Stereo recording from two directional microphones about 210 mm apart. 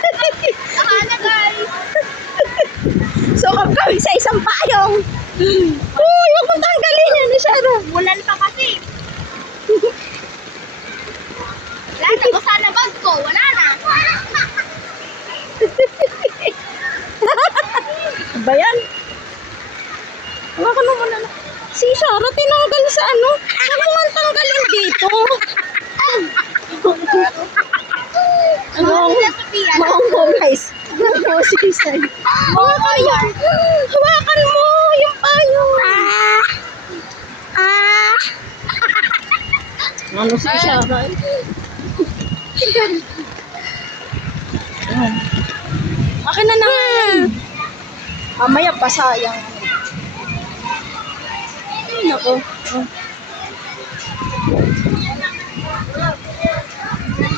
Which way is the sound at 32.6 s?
25° right (ahead or behind).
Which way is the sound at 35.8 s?
25° left (ahead or behind).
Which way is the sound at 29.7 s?
15° right (ahead or behind).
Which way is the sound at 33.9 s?
25° right (ahead or behind).